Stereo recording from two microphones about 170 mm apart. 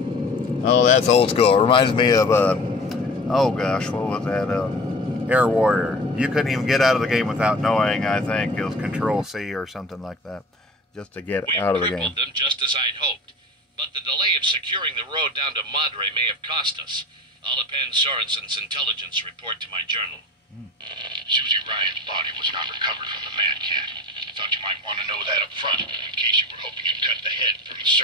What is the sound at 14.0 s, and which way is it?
Speech, 25° right (ahead or behind).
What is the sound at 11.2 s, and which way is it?
Speech, 10° left (ahead or behind).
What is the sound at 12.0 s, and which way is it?
Speech, 25° right (ahead or behind).